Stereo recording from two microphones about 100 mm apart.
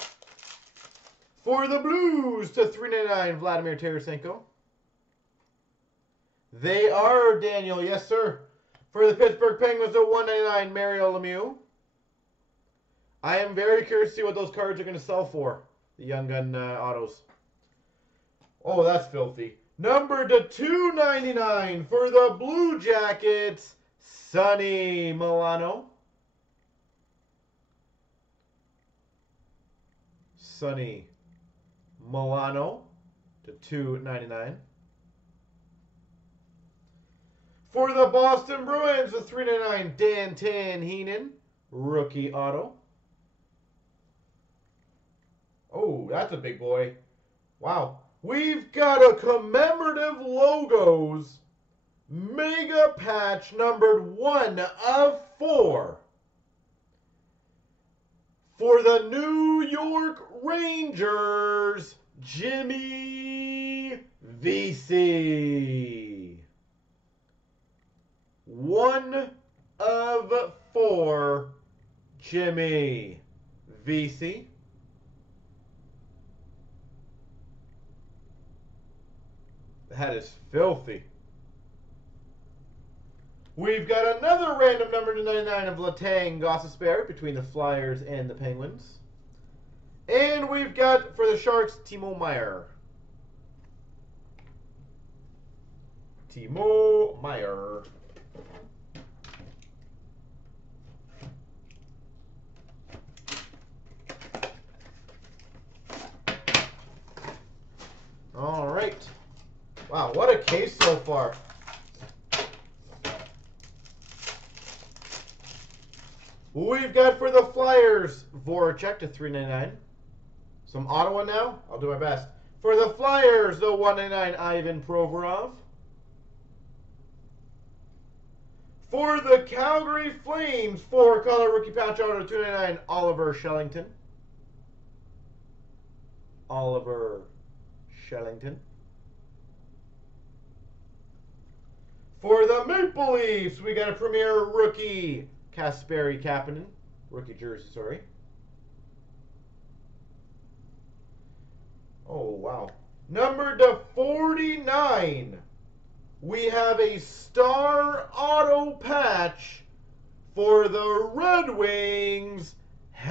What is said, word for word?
For the Blues to three ninety-nine, Vladimir Tarasenko. They are, Daniel. Yes, sir. For the Pittsburgh Penguins to one ninety-nine, Mario Lemieux. I am very curious to see what those cards are going to sell for. The Young Gun uh, autos. Oh, that's filthy. Number to two ninety-nine for the Blue Jackets, Sonny Milano. Sonny Milano to two ninety-nine. For the Boston Bruins, the three ninety-nine, Dan Tanhinen, rookie auto. Oh, that's a big boy. Wow. We've got a commemorative logos mega patch numbered one of four for the New York Rangers, Jimmy Vesey. One of four, Jimmy Vesey. That is filthy. We've got another random number to ninety-nine of Letang Gostisbehere between the Flyers and the Penguins. And we've got, for the Sharks, Timo Meier. Timo Meier. All right. Wow, what a case so far. We've got for the Flyers, Voracek to three ninety-nine. Some Ottawa now. I'll do my best. For the Flyers, the one ninety-nine, Ivan Provorov. For the Calgary Flames, four-color rookie patch auto two ninety-nine, Oliver Shellington. Oliver Shellington. For the Maple Leafs, we got a premier rookie, Kasperi Kapanen. Rookie jersey, sorry. Oh, wow. Number to forty-nine, we have a star auto patch for the Red Wings,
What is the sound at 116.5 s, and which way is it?
A man's voice, 35° right (ahead or behind).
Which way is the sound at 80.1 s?
30° right (ahead or behind).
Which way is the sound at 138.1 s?
35° right (ahead or behind).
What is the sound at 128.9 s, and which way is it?
A man's voice, 20° left (ahead or behind).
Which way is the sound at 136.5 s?
40° right (ahead or behind).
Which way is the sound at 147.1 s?
40° right (ahead or behind).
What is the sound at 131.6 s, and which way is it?
A man's voice, 35° right (ahead or behind).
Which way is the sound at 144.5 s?
35° right (ahead or behind).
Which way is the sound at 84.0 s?
20° right (ahead or behind).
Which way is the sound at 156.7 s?
30° right (ahead or behind).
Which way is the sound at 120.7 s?
40° right (ahead or behind).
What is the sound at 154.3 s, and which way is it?
A man's voice, 25° left (ahead or behind).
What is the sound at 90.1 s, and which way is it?
A man's voice, 35° right (ahead or behind).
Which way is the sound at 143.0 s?
30° left (ahead or behind).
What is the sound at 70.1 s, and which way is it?
A man's voice, 35° right (ahead or behind).